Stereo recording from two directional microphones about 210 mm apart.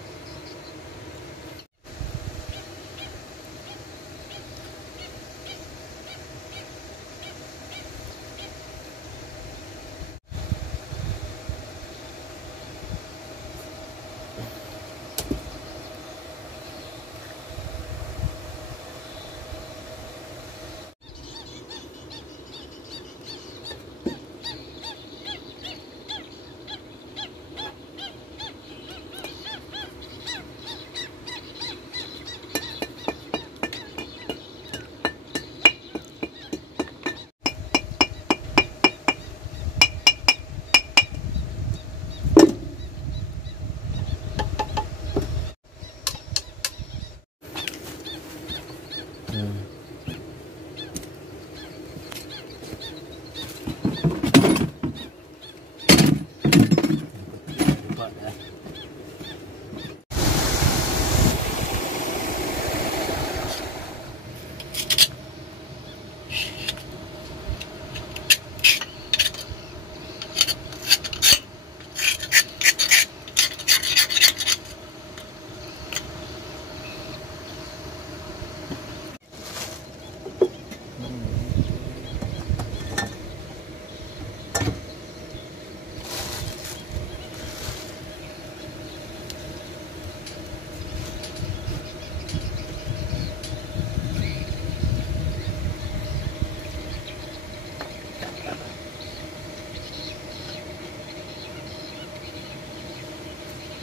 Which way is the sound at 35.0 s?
20° left (ahead or behind).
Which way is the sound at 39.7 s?
5° right (ahead or behind).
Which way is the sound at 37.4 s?
5° right (ahead or behind).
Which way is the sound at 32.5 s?
20° left (ahead or behind).